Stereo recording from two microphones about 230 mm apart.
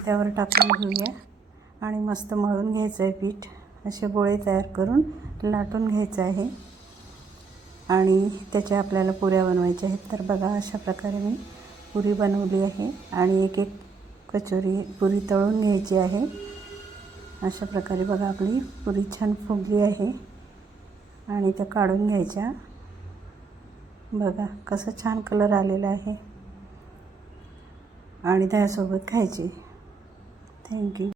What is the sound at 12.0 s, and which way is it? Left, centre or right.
A woman's voice, centre.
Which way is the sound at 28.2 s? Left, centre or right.
Centre.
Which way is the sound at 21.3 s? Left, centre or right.
Centre.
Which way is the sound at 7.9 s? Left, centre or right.
Centre.